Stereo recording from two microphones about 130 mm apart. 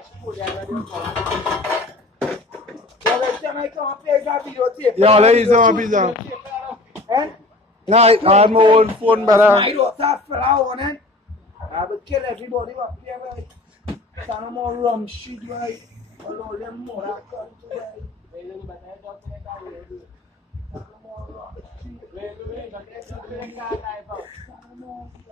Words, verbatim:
Yeah, let me some pizza. Eh? No, I had my own phone better. I don't have to allow one. I will kill everybody up here, right? Some more rum shit, right? Although them more are coming today. They look at that, don't take that way. Some more rum shit. They look at that, don't take that way.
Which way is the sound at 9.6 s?
50° right (ahead or behind).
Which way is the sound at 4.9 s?
50° right (ahead or behind).